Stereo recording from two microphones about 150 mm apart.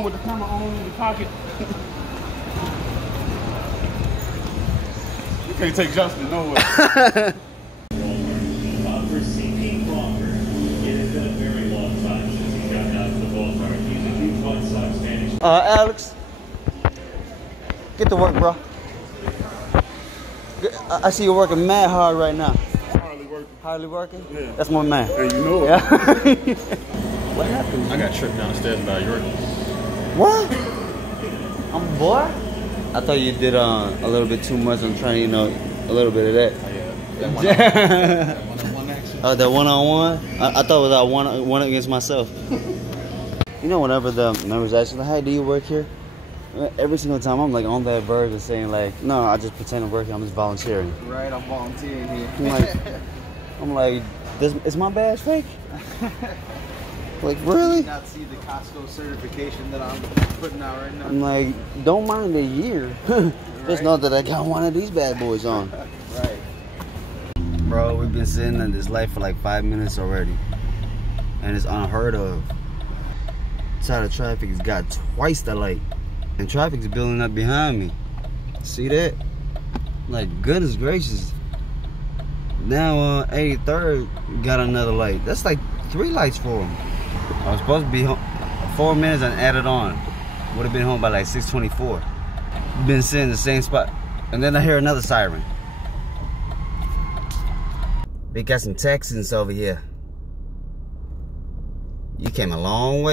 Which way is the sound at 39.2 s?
40° right (ahead or behind).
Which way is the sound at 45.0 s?
35° right (ahead or behind).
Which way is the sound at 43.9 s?
15° right (ahead or behind).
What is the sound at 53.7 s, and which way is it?
Speech, 35° right (ahead or behind).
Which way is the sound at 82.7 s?
25° right (ahead or behind).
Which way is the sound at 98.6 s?
20° right (ahead or behind).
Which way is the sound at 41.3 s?
45° right (ahead or behind).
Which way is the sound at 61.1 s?
30° right (ahead or behind).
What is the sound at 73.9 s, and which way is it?
Speech, 20° right (ahead or behind).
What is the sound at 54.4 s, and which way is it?
Speech, 50° right (ahead or behind).